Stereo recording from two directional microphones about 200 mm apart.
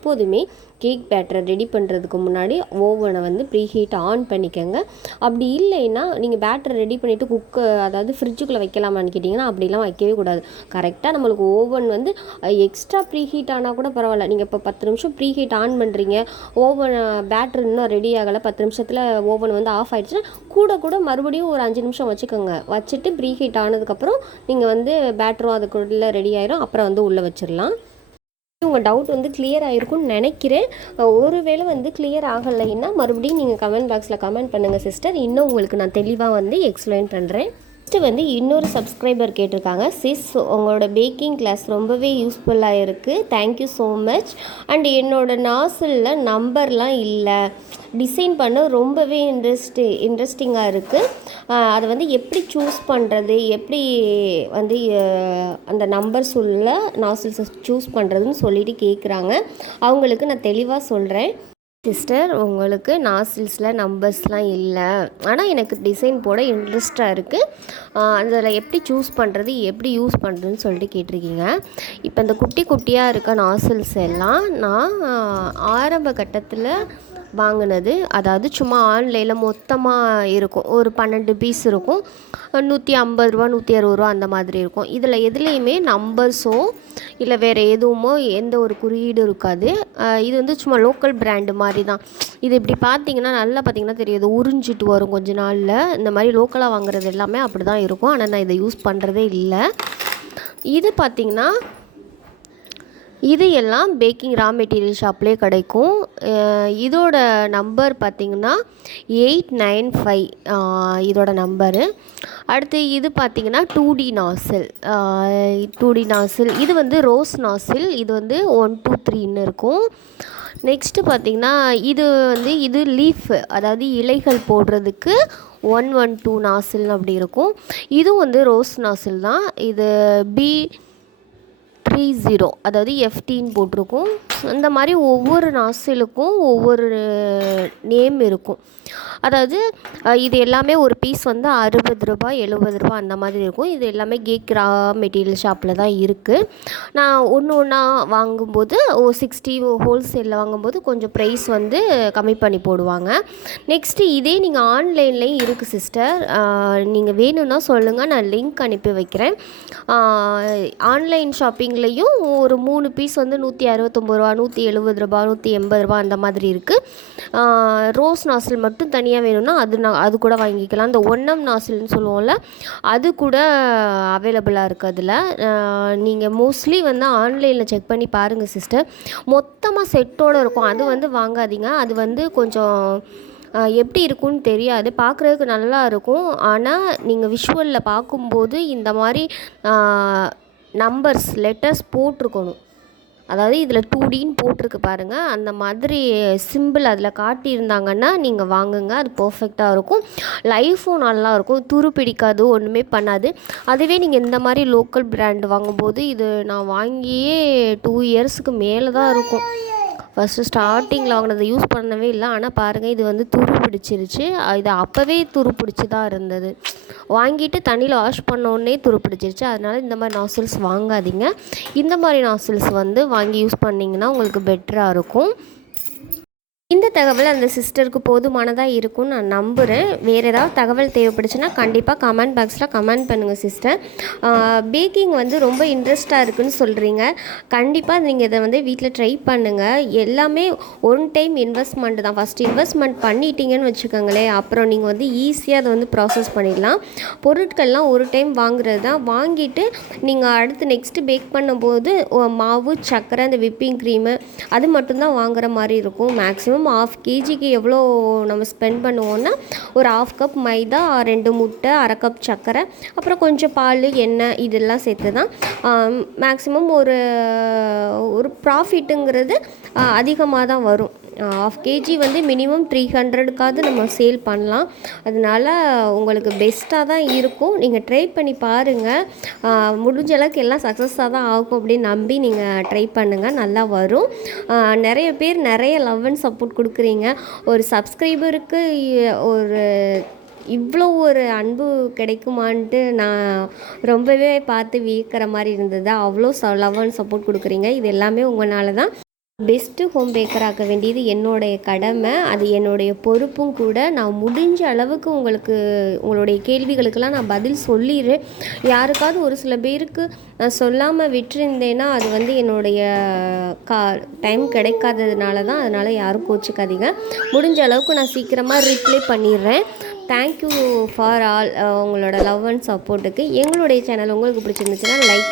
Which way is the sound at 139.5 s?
50° right (ahead or behind).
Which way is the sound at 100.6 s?
45° right (ahead or behind).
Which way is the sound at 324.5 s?
Centre (ahead or behind).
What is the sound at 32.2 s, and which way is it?
A woman's voice, 15° right (ahead or behind).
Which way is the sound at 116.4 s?
55° right (ahead or behind).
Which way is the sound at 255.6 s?
45° right (ahead or behind).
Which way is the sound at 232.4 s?
50° right (ahead or behind).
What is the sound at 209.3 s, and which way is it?
Speech, 50° right (ahead or behind).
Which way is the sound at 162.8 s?
50° right (ahead or behind).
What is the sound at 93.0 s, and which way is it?
A woman's voice, 45° right (ahead or behind).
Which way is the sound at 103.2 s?
50° right (ahead or behind).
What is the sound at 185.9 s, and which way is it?
A woman's voice, 40° right (ahead or behind).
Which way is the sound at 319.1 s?
55° right (ahead or behind).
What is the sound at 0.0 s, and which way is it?
A woman's voice, 30° right (ahead or behind).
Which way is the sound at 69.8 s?
50° right (ahead or behind).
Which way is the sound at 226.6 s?
45° right (ahead or behind).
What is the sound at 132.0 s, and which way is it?
Speech, 50° right (ahead or behind).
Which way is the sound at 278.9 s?
45° right (ahead or behind).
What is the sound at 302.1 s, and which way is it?
Speech, 40° right (ahead or behind).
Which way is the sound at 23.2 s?
30° right (ahead or behind).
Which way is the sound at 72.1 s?
45° right (ahead or behind).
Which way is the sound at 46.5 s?
30° right (ahead or behind).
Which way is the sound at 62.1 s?
50° right (ahead or behind).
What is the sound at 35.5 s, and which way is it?
A woman's voice, 40° right (ahead or behind).